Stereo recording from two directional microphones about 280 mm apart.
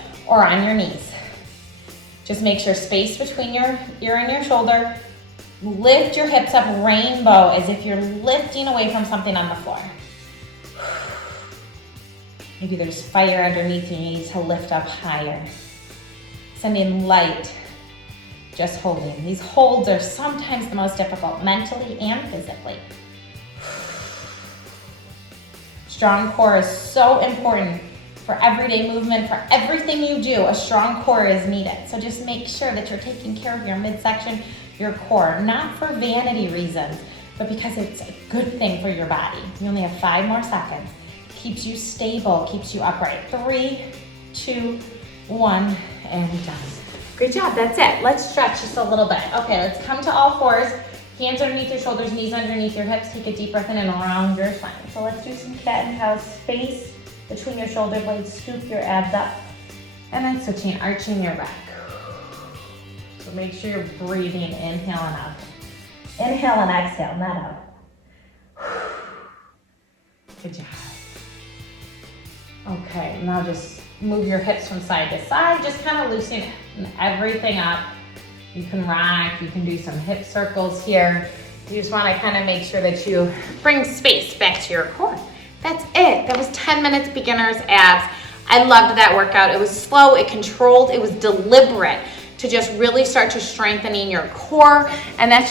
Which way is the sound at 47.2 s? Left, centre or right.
Centre.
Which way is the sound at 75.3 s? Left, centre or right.
Centre.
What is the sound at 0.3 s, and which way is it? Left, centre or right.
A woman's voice, centre.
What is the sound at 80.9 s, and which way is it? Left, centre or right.
A woman's voice, centre.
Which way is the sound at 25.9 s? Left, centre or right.
Centre.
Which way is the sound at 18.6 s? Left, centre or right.
Centre.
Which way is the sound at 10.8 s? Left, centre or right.
Centre.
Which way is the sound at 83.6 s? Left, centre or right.
Centre.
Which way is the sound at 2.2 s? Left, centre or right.
Centre.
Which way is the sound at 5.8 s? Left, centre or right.
Centre.